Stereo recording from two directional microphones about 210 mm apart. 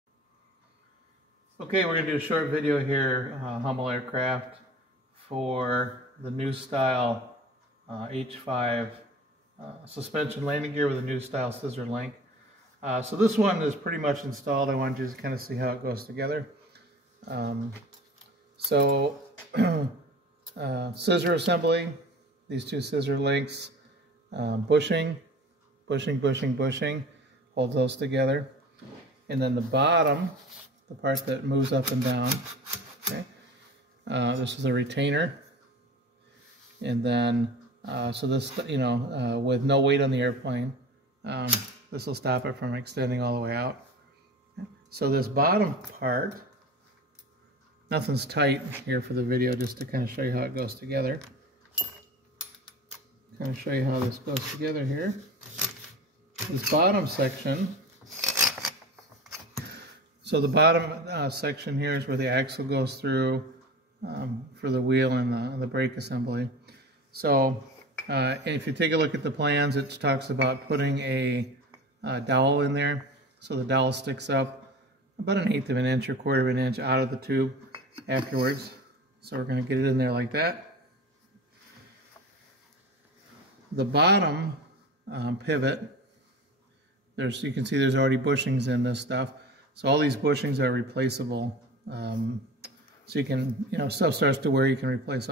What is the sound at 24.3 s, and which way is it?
Speech, 55° right (ahead or behind).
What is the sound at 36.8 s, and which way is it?
Speech, 55° right (ahead or behind).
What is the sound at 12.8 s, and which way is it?
Speech, 35° right (ahead or behind).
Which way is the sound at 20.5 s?
50° right (ahead or behind).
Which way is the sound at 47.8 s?
50° right (ahead or behind).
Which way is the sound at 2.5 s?
35° right (ahead or behind).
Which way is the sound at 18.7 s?
50° right (ahead or behind).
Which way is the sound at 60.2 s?
55° right (ahead or behind).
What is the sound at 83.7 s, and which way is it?
Speech, 55° right (ahead or behind).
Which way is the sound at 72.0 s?
55° right (ahead or behind).